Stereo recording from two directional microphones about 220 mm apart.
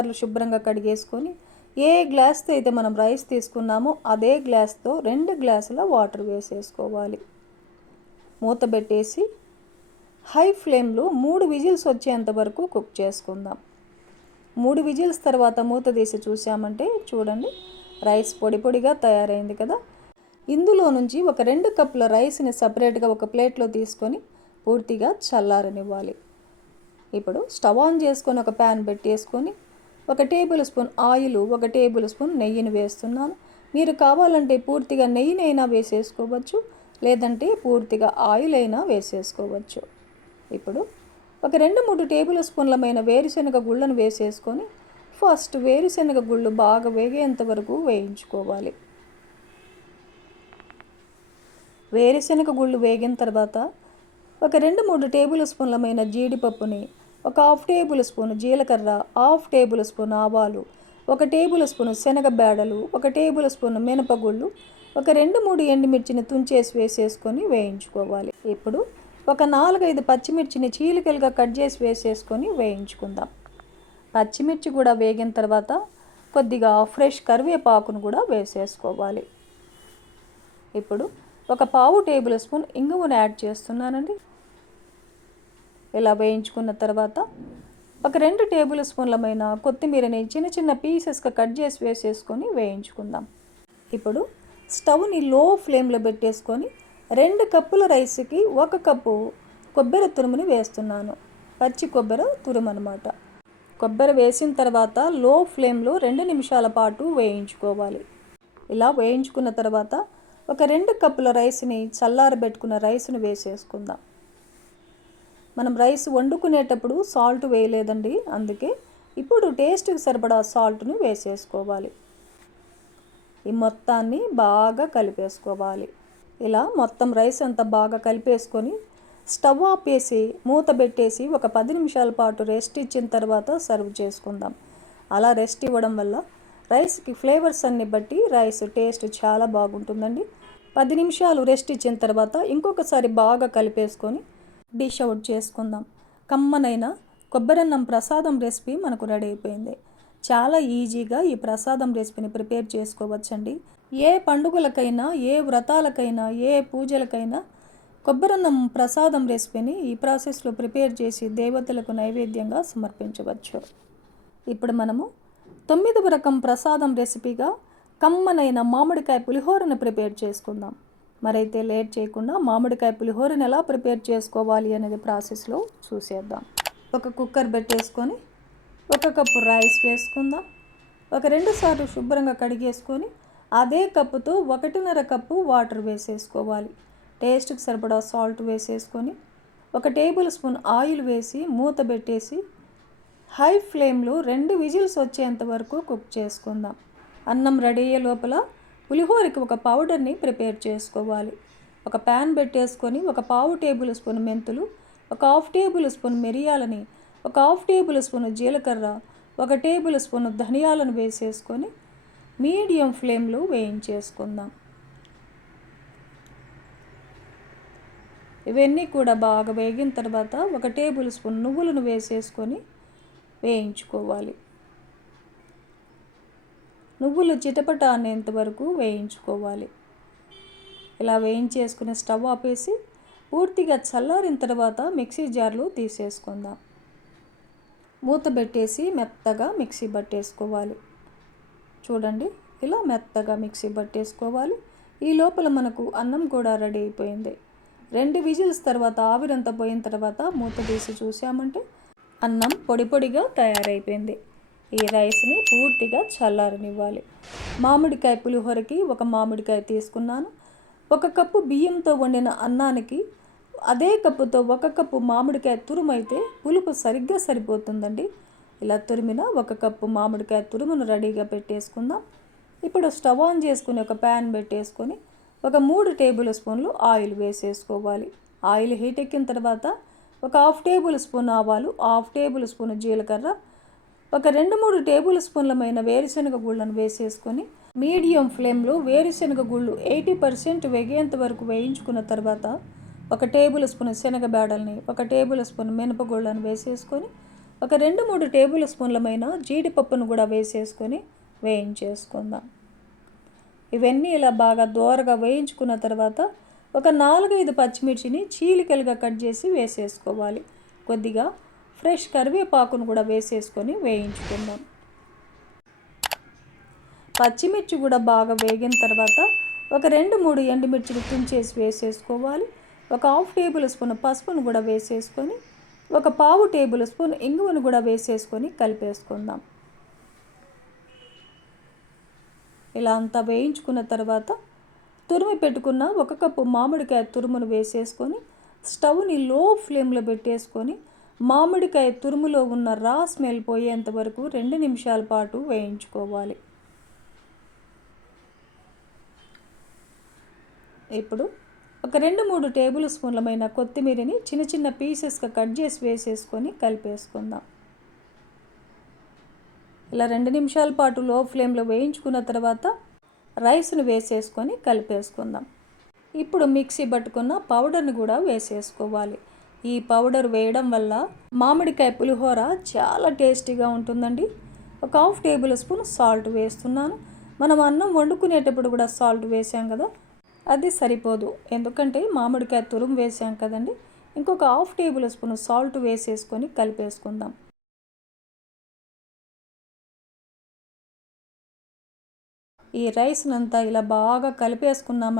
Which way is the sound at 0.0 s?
30° left (ahead or behind).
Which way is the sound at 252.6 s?
25° left (ahead or behind).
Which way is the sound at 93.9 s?
30° left (ahead or behind).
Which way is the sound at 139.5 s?
30° left (ahead or behind).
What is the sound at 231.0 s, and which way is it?
Speech, 30° left (ahead or behind).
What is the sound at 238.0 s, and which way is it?
A woman's voice, 40° left (ahead or behind).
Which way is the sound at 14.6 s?
30° left (ahead or behind).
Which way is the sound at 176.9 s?
30° left (ahead or behind).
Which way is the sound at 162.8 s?
35° left (ahead or behind).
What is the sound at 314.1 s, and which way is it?
A woman's voice, centre (ahead or behind).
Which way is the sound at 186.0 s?
30° left (ahead or behind).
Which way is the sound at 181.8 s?
30° left (ahead or behind).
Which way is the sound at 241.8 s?
35° left (ahead or behind).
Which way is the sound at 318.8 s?
30° left (ahead or behind).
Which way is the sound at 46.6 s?
40° left (ahead or behind).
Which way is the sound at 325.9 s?
30° left (ahead or behind).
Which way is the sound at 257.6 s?
35° left (ahead or behind).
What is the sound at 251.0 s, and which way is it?
A woman's voice, 35° left (ahead or behind).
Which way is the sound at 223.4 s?
30° left (ahead or behind).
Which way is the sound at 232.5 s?
30° left (ahead or behind).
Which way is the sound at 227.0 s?
30° left (ahead or behind).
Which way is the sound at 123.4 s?
30° left (ahead or behind).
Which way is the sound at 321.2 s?
30° left (ahead or behind).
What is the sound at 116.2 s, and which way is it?
Speech, 30° left (ahead or behind).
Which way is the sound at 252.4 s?
Centre (ahead or behind).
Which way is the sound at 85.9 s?
30° left (ahead or behind).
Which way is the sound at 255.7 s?
30° left (ahead or behind).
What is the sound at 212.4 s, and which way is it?
A woman's voice, 30° left (ahead or behind).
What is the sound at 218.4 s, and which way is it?
A woman's voice, 30° left (ahead or behind).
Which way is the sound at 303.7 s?
35° left (ahead or behind).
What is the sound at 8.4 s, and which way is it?
A woman's voice, 30° left (ahead or behind).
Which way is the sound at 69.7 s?
30° left (ahead or behind).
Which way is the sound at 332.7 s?
30° left (ahead or behind).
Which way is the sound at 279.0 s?
35° left (ahead or behind).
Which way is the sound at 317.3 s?
30° left (ahead or behind).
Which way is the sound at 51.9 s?
25° left (ahead or behind).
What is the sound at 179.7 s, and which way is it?
A woman's voice, 30° left (ahead or behind).